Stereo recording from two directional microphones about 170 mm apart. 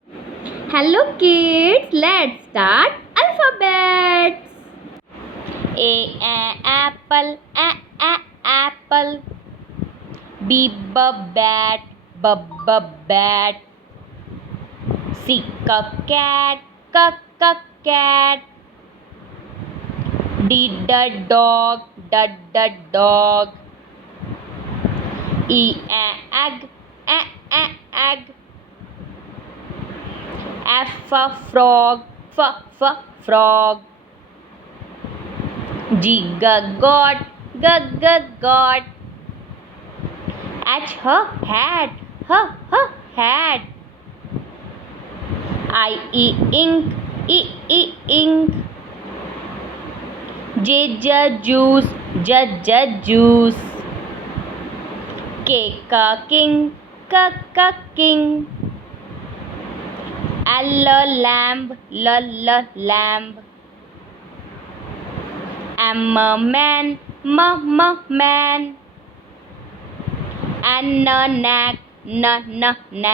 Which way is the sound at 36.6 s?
10° right (ahead or behind).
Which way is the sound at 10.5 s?
15° right (ahead or behind).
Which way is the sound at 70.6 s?
15° right (ahead or behind).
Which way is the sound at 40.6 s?
15° right (ahead or behind).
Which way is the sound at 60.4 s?
15° right (ahead or behind).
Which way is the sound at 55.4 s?
15° right (ahead or behind).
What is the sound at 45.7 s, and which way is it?
Speech, 15° right (ahead or behind).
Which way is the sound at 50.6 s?
10° right (ahead or behind).